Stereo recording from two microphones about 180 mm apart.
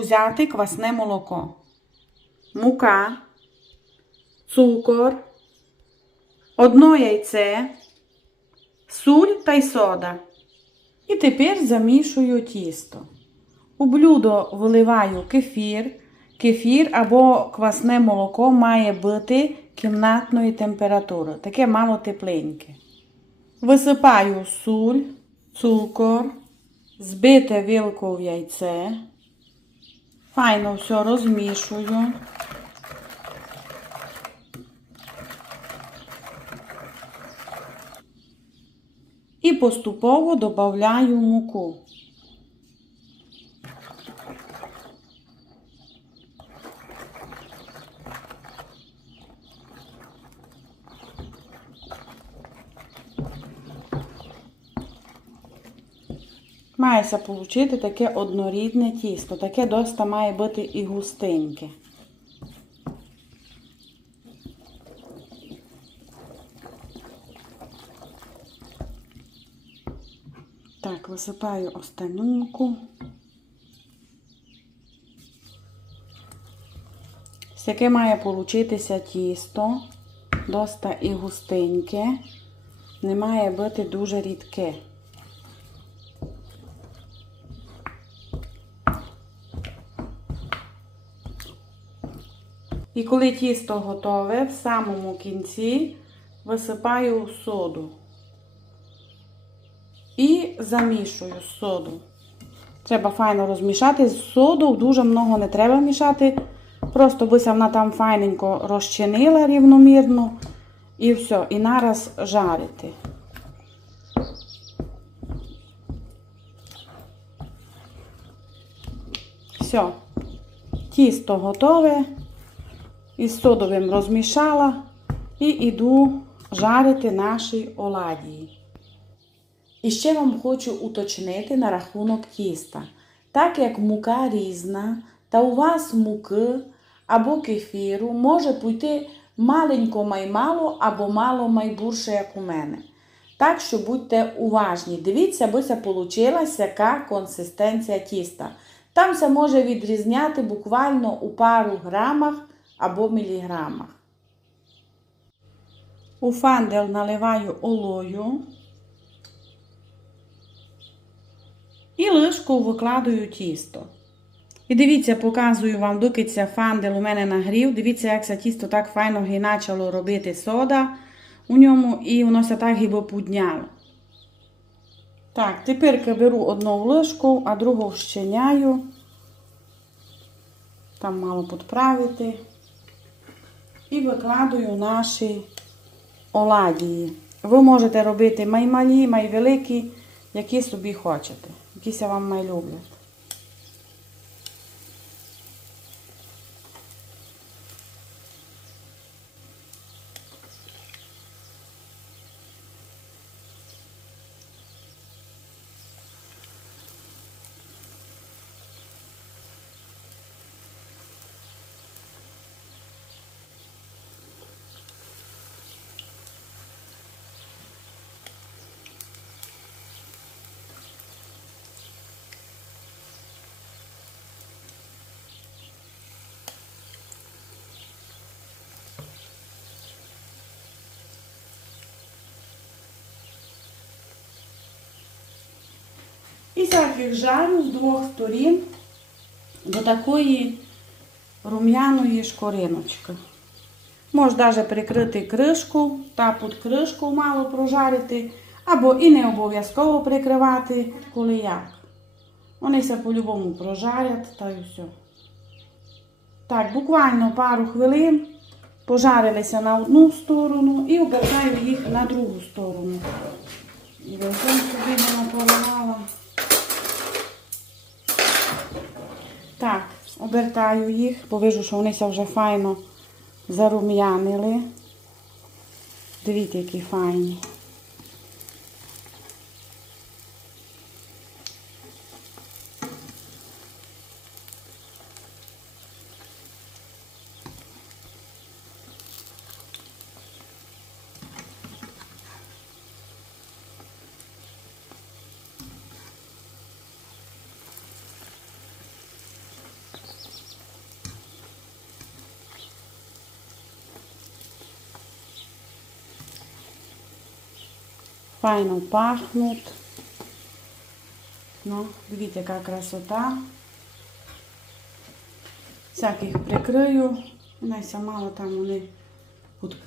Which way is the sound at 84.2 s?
20° left (ahead or behind).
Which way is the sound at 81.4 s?
25° left (ahead or behind).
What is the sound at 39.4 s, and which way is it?
Speech, centre (ahead or behind).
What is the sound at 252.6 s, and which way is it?
A woman's voice, 20° right (ahead or behind).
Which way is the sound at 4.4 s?
10° right (ahead or behind).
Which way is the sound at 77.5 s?
20° left (ahead or behind).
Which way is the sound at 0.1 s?
Centre (ahead or behind).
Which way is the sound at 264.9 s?
65° right (ahead or behind).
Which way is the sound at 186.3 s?
15° right (ahead or behind).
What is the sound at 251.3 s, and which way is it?
A woman's voice, 25° right (ahead or behind).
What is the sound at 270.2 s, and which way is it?
Speech, 15° right (ahead or behind).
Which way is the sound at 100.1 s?
Centre (ahead or behind).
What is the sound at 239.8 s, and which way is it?
Stir, 35° right (ahead or behind).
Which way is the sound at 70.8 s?
5° left (ahead or behind).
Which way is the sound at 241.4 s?
5° right (ahead or behind).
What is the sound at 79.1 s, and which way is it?
Speech, 20° left (ahead or behind).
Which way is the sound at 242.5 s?
5° left (ahead or behind).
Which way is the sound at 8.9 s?
Centre (ahead or behind).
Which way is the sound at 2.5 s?
Centre (ahead or behind).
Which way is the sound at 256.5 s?
20° right (ahead or behind).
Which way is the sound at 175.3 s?
20° right (ahead or behind).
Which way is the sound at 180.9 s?
10° right (ahead or behind).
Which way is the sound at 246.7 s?
35° right (ahead or behind).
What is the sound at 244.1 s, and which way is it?
A woman's voice, 15° right (ahead or behind).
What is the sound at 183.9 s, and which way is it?
A woman's voice, 35° right (ahead or behind).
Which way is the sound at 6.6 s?
Centre (ahead or behind).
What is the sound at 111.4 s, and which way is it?
A woman's voice, 20° left (ahead or behind).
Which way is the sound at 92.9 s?
Centre (ahead or behind).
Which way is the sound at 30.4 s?
5° left (ahead or behind).